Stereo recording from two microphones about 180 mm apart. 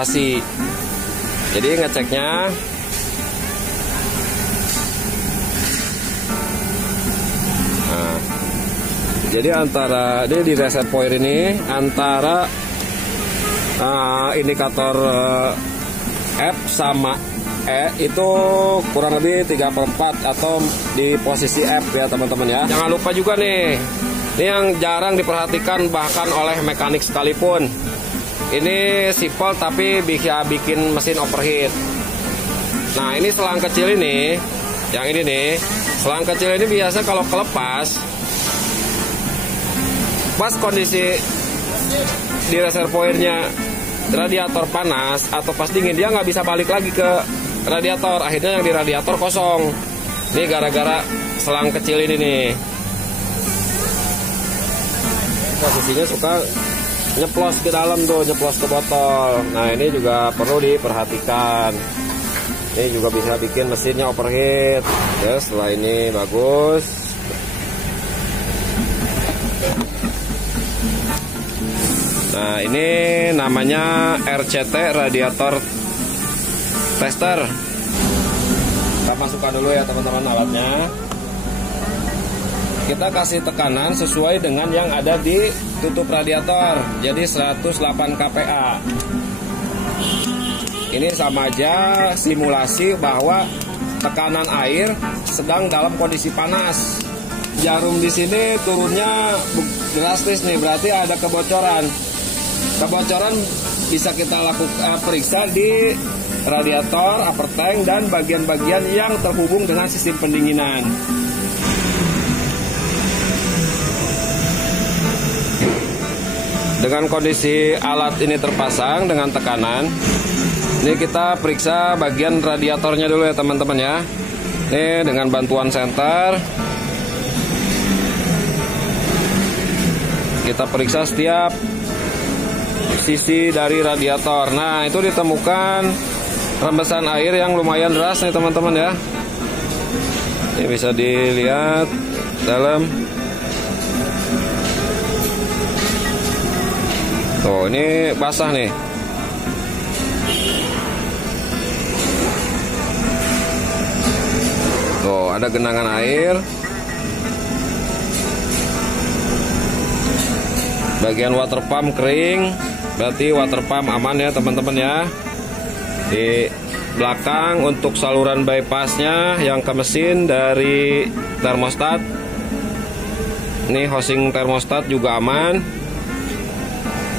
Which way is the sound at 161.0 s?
Centre (ahead or behind).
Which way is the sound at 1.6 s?
5° left (ahead or behind).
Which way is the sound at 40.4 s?
10° left (ahead or behind).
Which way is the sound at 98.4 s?
50° left (ahead or behind).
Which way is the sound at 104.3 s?
55° left (ahead or behind).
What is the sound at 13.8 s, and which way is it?
Speech, 15° right (ahead or behind).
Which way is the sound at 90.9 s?
55° left (ahead or behind).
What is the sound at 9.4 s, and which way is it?
Speech, 15° right (ahead or behind).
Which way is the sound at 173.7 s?
Centre (ahead or behind).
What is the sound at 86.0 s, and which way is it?
Speech, 65° left (ahead or behind).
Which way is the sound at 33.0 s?
10° left (ahead or behind).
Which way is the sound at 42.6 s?
5° left (ahead or behind).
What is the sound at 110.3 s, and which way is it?
Speech, 45° left (ahead or behind).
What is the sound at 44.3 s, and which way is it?
A man's voice, 10° left (ahead or behind).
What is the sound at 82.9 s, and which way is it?
Speech, 60° left (ahead or behind).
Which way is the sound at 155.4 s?
Centre (ahead or behind).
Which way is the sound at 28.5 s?
5° left (ahead or behind).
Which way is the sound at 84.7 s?
45° left (ahead or behind).